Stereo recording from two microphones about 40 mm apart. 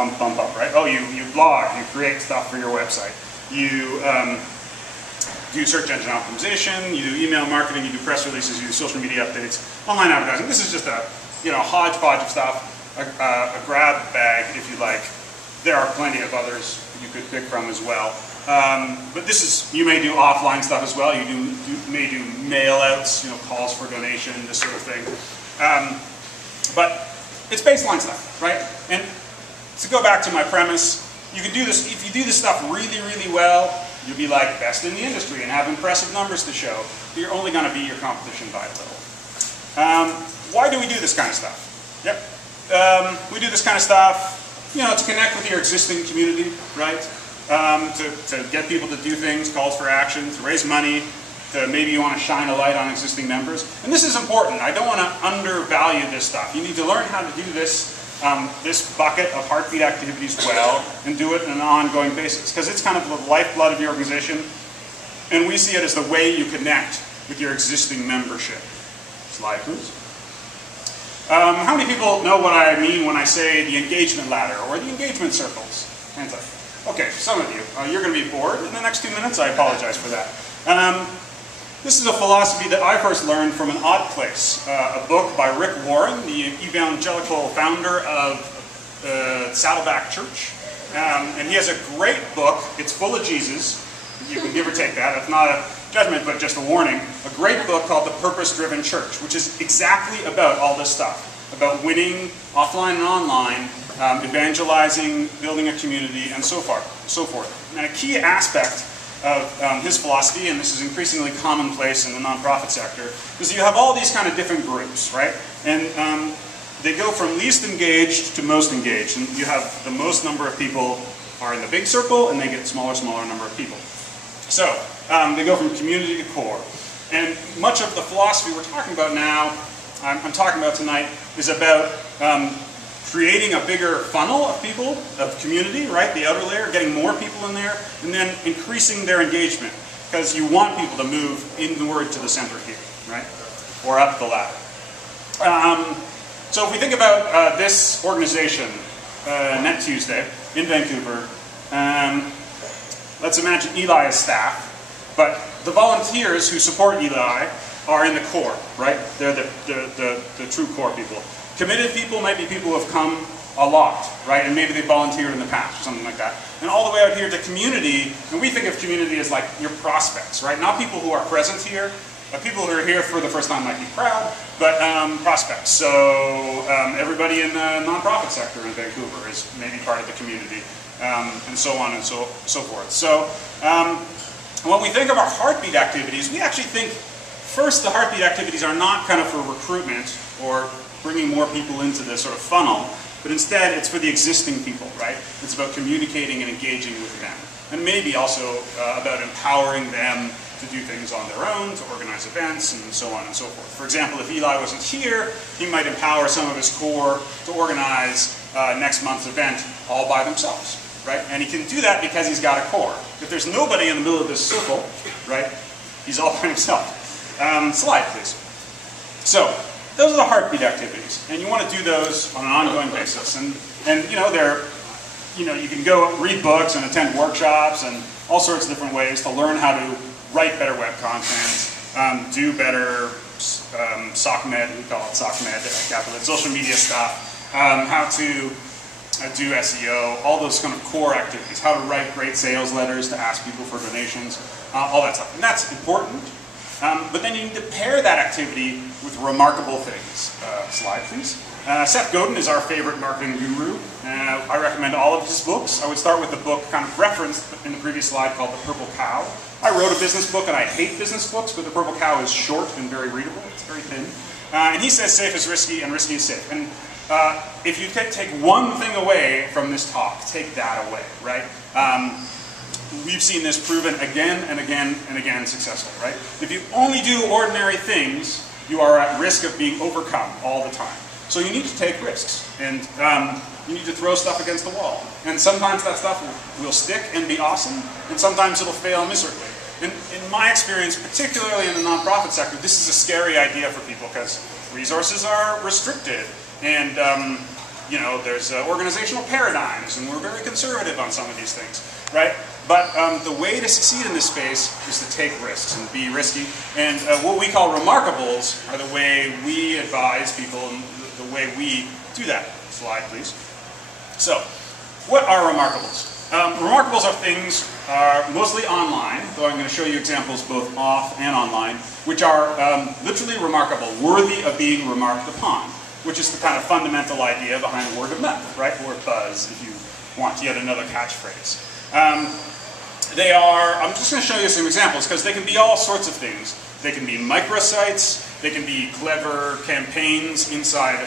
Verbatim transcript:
bump, bump up, right? Oh, you, you blog, you create stuff for your website. You um, do search engine optimization, you do email marketing, you do press releases, you do social media updates, online advertising. This is just a, you know, hodgepodge of stuff, a, a, a grab bag, if you like. There are plenty of others you could pick from as well. Um, but this is, you may do offline stuff as well. You do, do, may do mail outs, you know, calls for donation, this sort of thing. Um, but it's baseline stuff, right? And to go back to my premise, you can do this, if you do this stuff really, really well, you'll be like best in the industry and have impressive numbers to show. But you're only going to beat your competition by a little. Um, why do we do this kind of stuff? Yep. Um, we do this kind of stuff, you know, to connect with your existing community, right? Um, to, to get people to do things, calls for action, to raise money, to maybe you want to shine a light on existing members. And this is important. I don't want to undervalue this stuff. You need to learn how to do this, um, this bucket of heartbeat activities well and do it on an ongoing basis. Because it's kind of the lifeblood of your organization. And we see it as the way you connect with your existing membership. Slide, please. Um, how many people know what I mean when I say the engagement ladder or the engagement circles? Hands up. Okay, some of you. Uh, you're going to be bored in the next two minutes. I apologize for that. Um, this is a philosophy that I first learned from An Odd Place, uh, a book by Rick Warren, the evangelical founder of uh, Saddleback Church. Um, and he has a great book. It's full of Jesus. You can give or take that. It's not a judgment, but just a warning. A great book called The Purpose-Driven Church, which is exactly about all this stuff. About winning offline and online, um, evangelizing, building a community, and so forth. So forth. And a key aspect of um, his philosophy, and this is increasingly commonplace in the nonprofit sector, is you have all these kind of different groups, right? And um, they go from least engaged to most engaged. And you have the most number of people are in the big circle, and they get smaller, smaller number of people. So um, they go from community to core. And much of the philosophy we're talking about now, I'm, I'm talking about tonight, is about um, creating a bigger funnel of people, of community, right? The outer layer, getting more people in there, and then increasing their engagement. Because you want people to move inward to the center here, right? Or up the ladder. Um, so if we think about uh, this organization, uh, Net Tuesday, in Vancouver, um, let's imagine Eli as staff, but the volunteers who support Eli are in the core, right? They're the, the, the, the true core people. Committed people might be people who have come a lot, right? And maybe they volunteered in the past or something like that. And all the way out here to community, and we think of community as like your prospects, right? Not people who are present here, but people who are here for the first time might be proud, but um, prospects. So um, everybody in the nonprofit sector in Vancouver is maybe part of the community, um, and so on and so, so forth. So um, And when we think of our heartbeat activities, we actually think, first, the heartbeat activities are not kind of for recruitment or bringing more people into the sort of funnel, but instead it's for the existing people, right? It's about communicating and engaging with them. And maybe also uh, about empowering them to do things on their own, to organize events, and so on and so forth. For example, if Eli wasn't here, he might empower some of his core to organize uh, next month's event all by themselves, right? And he can do that because he's got a core. If there's nobody in the middle of this circle, right, he's all by himself. Um, slide, please. So, those are the heartbeat activities, and you want to do those on an ongoing basis. And, and you know, they're, you know, you can go read books and attend workshops and all sorts of different ways to learn how to write better web content, um, do better um, SOCMED, we call it SOCMED, uh, social media stuff, um, how to uh, do S E O, all those kind of core activities, how to write great sales letters to ask people for donations, uh, all that stuff. And that's important. Um, but then you need to pair that activity with remarkable things. Uh, slide, please. Uh, Seth Godin is our favorite marketing guru. Uh, I recommend all of his books. I would start with the book kind of referenced in the previous slide called The Purple Cow. I wrote a business book, and I hate business books, but The Purple Cow is short and very readable. It's very thin. Uh, and he says safe is risky, and risky is safe. And uh, if you take one thing away from this talk, take that away, right? Um, We've seen this proven again and again and again successful, right? If you only do ordinary things, you are at risk of being overcome all the time. So you need to take risks, and um, you need to throw stuff against the wall. And sometimes that stuff will, will stick and be awesome, and sometimes it'll fail miserably. And in my experience, particularly in the nonprofit sector, this is a scary idea for people because resources are restricted, and um, you know, there's uh, organizational paradigms, and we're very conservative on some of these things, right? But um, the way to succeed in this space is to take risks and be risky. And uh, what we call remarkables are the way we advise people and the, the way we do that. Slide, please. So, what are remarkables? Um, remarkables are things, uh, mostly online, though I'm going to show you examples both off and online, which are um, literally remarkable, worthy of being remarked upon, which is the kind of fundamental idea behind word of mouth, right? Or buzz, if you want yet another catchphrase. Um, They are, I'm just going to show you some examples because they can be all sorts of things. They can be microsites, they can be clever campaigns inside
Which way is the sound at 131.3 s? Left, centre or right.
Centre.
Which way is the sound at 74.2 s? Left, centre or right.
Centre.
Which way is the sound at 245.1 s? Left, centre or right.
Centre.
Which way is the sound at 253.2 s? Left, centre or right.
Centre.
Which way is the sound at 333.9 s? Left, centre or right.
Right.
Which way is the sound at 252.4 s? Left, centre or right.
Centre.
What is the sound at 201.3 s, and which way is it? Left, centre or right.
A man's voice, centre.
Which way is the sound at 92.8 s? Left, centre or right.
Right.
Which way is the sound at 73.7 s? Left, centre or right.
Right.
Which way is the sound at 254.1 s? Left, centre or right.
Centre.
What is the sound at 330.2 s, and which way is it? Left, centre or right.
A man's voice, centre.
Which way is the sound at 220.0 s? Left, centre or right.
Centre.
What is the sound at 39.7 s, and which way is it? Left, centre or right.
Speech, centre.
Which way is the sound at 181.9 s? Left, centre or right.
Centre.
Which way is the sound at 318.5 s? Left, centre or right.
Centre.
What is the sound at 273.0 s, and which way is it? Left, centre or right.
Speech, centre.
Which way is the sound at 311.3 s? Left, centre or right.
Centre.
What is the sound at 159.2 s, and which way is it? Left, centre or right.
Speech, centre.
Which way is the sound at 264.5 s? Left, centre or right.
Centre.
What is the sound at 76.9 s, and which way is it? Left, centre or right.
A man's voice, centre.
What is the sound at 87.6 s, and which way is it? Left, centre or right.
Speech, centre.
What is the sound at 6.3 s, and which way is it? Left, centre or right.
Speech, centre.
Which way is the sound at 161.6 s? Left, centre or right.
Centre.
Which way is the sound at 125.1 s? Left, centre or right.
Centre.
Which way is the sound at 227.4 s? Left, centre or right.
Centre.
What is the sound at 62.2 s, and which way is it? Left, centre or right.
Speech, right.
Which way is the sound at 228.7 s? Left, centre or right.
Centre.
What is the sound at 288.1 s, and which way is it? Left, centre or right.
Speech, centre.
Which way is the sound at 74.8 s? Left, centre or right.
Centre.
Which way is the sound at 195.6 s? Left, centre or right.
Centre.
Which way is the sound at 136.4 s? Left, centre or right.
Centre.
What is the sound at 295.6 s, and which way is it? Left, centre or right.
A man's voice, centre.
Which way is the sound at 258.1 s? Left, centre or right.
Centre.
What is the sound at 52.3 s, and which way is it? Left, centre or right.
A man's voice, centre.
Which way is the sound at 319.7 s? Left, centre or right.
Centre.